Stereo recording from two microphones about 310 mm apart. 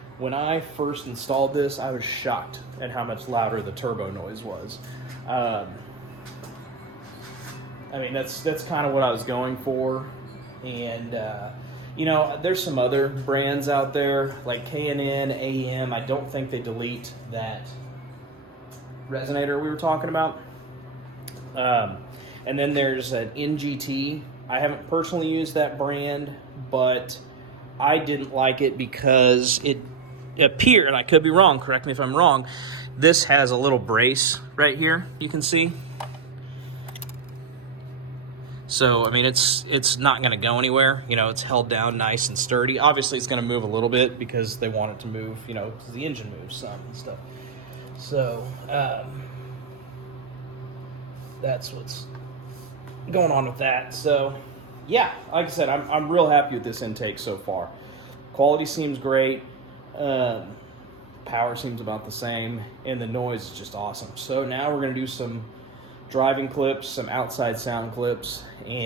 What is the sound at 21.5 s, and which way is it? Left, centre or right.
Speech, centre.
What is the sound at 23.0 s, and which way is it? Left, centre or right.
A man's voice, centre.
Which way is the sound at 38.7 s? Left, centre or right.
Centre.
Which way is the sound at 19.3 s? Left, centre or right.
Centre.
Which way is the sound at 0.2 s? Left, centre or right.
Centre.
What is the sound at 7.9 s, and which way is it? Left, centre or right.
Speech, centre.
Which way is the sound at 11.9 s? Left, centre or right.
Centre.